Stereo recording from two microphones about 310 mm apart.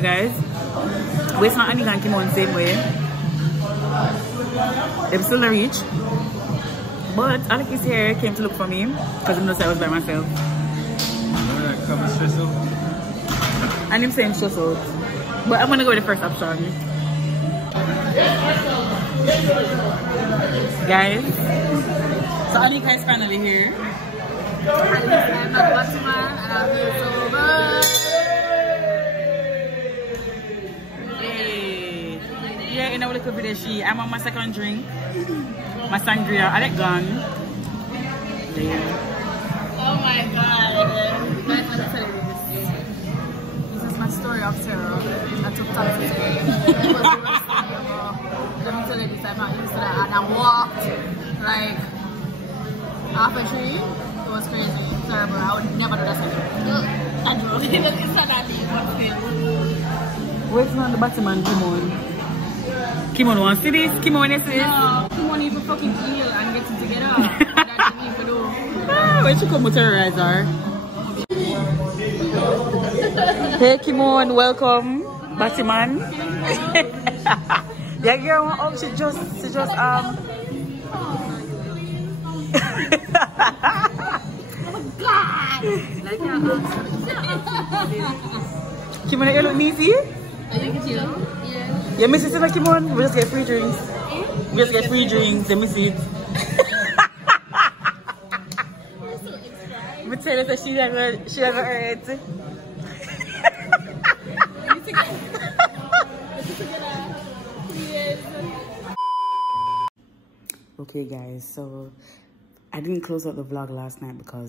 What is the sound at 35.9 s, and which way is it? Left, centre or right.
Speech, centre.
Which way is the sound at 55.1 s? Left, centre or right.
Centre.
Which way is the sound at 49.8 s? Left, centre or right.
Centre.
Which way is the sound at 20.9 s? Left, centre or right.
Centre.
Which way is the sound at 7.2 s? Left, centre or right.
Centre.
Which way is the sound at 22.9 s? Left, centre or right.
Centre.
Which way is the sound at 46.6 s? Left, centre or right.
Centre.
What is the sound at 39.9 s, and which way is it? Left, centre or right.
Music, left.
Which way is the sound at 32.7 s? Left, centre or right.
Centre.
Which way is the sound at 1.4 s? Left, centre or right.
Centre.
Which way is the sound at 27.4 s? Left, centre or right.
Centre.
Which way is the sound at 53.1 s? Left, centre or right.
Centre.